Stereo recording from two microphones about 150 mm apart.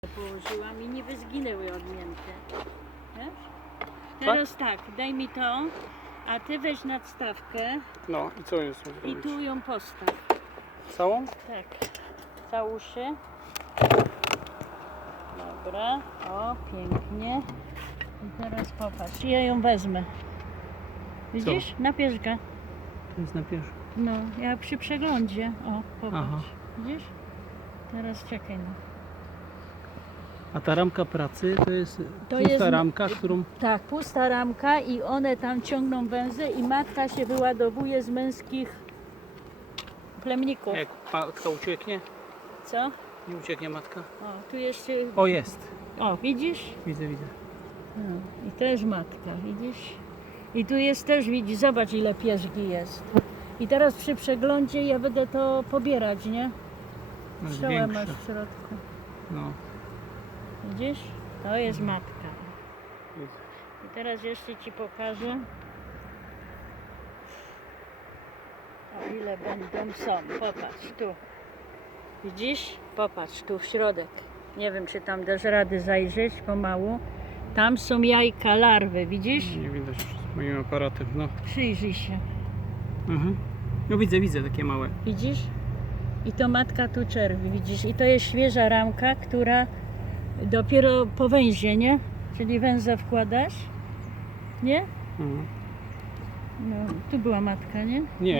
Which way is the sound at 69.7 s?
65° right (ahead or behind).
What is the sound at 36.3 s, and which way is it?
Speech, 15° right (ahead or behind).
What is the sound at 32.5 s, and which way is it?
Speech, 30° right (ahead or behind).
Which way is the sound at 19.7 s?
60° right (ahead or behind).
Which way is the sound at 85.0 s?
35° right (ahead or behind).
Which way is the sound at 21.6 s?
65° right (ahead or behind).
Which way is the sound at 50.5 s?
65° right (ahead or behind).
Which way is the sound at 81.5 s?
75° right (ahead or behind).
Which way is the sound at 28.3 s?
55° right (ahead or behind).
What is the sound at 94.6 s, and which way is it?
Speech, 55° right (ahead or behind).